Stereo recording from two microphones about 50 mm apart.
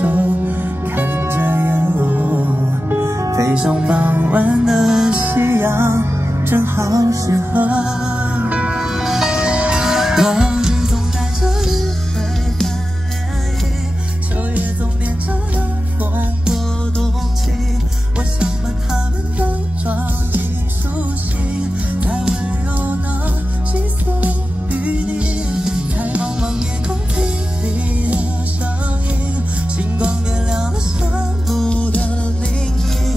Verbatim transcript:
手，看着叶落，飞向傍晚的夕阳，正好适合。落日总带着余晖泛涟漪，秋叶总连着冷风破冬季。我想把它们都装进书信，再温柔地寄送予你。在茫茫夜空听你的声音，星光点亮了上路的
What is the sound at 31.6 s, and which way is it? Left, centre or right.
Music, left.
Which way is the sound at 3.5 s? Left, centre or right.
Centre.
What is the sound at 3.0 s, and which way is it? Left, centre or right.
Music, right.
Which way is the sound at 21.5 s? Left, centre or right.
Right.